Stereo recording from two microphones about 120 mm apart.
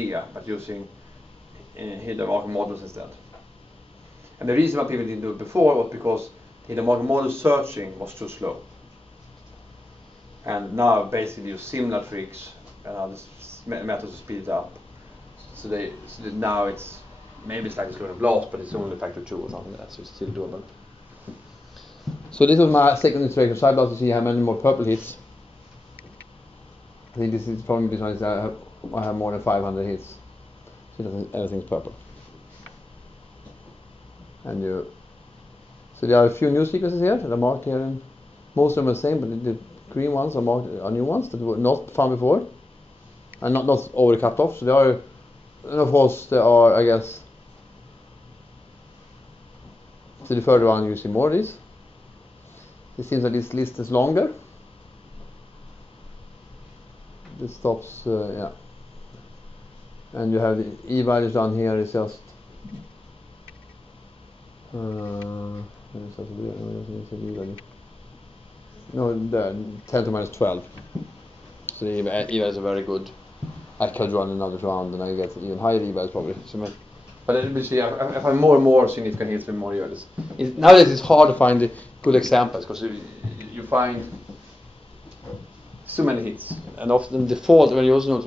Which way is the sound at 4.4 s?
20° right (ahead or behind).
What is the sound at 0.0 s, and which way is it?
Speech, 25° right (ahead or behind).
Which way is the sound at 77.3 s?
15° right (ahead or behind).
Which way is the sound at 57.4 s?
20° left (ahead or behind).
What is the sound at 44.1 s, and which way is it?
Speech, 15° left (ahead or behind).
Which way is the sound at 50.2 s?
20° left (ahead or behind).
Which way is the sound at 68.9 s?
25° left (ahead or behind).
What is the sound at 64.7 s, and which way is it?
Speech, 20° left (ahead or behind).